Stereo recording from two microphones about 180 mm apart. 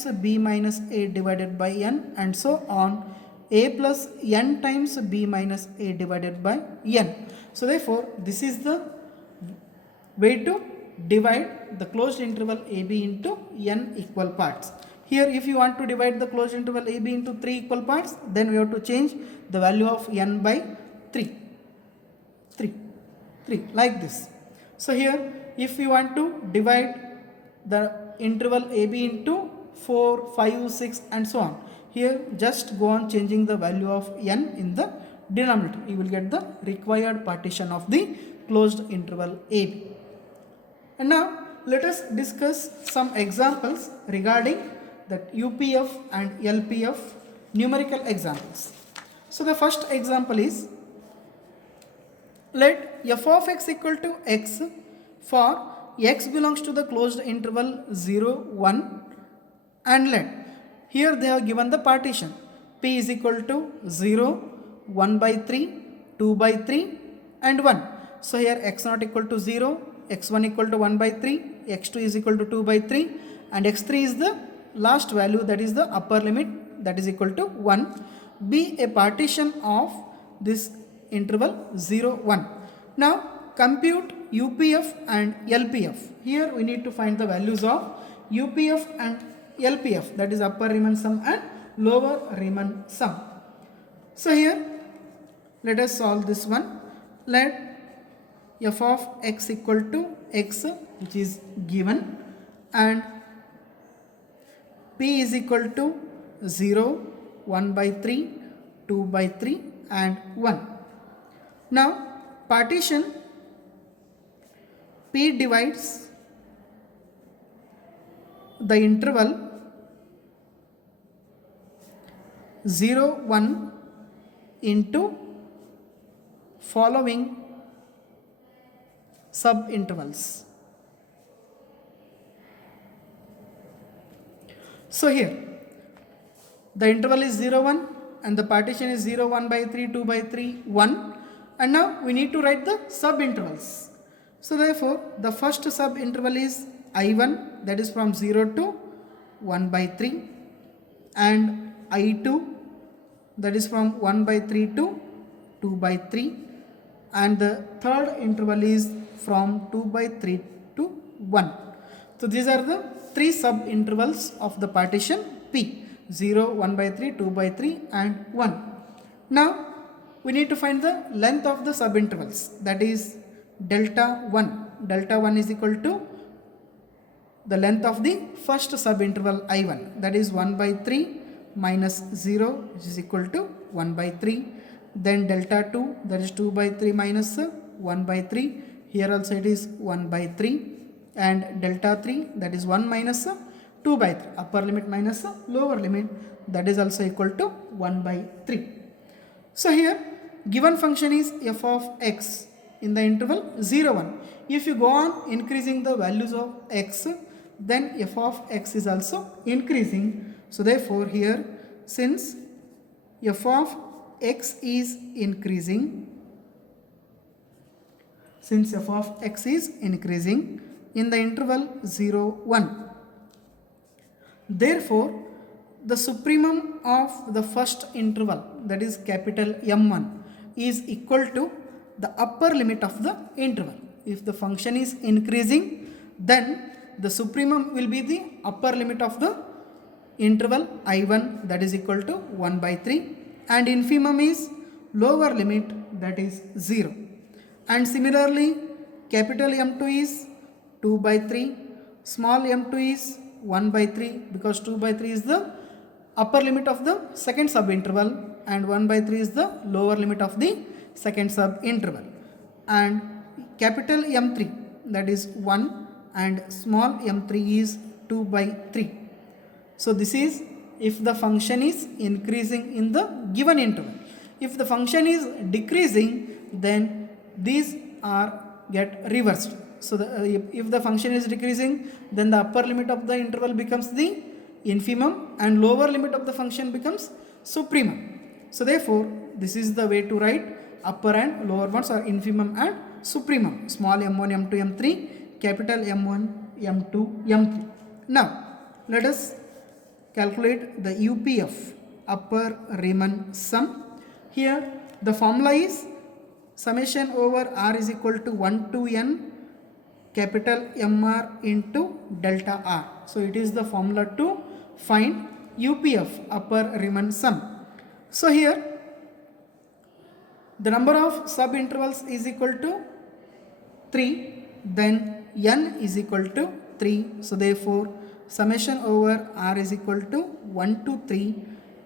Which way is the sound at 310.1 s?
50° left (ahead or behind).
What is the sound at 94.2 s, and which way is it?
A woman's voice, 50° left (ahead or behind).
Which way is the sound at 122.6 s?
50° left (ahead or behind).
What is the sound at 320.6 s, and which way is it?
A woman's voice, 45° left (ahead or behind).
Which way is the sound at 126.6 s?
45° left (ahead or behind).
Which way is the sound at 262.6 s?
50° left (ahead or behind).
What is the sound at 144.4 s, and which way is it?
A woman's voice, 55° left (ahead or behind).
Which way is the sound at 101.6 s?
55° left (ahead or behind).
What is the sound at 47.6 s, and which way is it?
A woman's voice, 35° left (ahead or behind).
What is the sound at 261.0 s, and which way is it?
A woman's voice, 45° left (ahead or behind).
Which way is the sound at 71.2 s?
45° left (ahead or behind).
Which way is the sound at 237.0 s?
50° left (ahead or behind).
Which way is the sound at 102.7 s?
50° left (ahead or behind).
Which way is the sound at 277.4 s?
45° left (ahead or behind).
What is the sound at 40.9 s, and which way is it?
A woman's voice, 35° left (ahead or behind).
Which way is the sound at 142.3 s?
45° left (ahead or behind).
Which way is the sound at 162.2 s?
45° left (ahead or behind).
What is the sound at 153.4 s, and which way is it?
A woman's voice, 50° left (ahead or behind).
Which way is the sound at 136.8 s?
50° left (ahead or behind).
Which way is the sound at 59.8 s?
45° left (ahead or behind).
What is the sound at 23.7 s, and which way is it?
A woman's voice, 40° left (ahead or behind).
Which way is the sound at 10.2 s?
45° left (ahead or behind).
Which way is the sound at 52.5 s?
50° left (ahead or behind).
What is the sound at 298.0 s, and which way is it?
Speech, 50° left (ahead or behind).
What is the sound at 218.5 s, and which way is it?
A woman's voice, 60° left (ahead or behind).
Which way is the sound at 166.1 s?
45° left (ahead or behind).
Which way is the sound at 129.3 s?
45° left (ahead or behind).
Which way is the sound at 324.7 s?
50° left (ahead or behind).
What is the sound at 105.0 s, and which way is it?
A woman's voice, 50° left (ahead or behind).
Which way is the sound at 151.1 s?
50° left (ahead or behind).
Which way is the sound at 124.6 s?
50° left (ahead or behind).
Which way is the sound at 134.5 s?
45° left (ahead or behind).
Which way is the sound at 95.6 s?
55° left (ahead or behind).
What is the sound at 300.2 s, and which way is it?
Speech, 50° left (ahead or behind).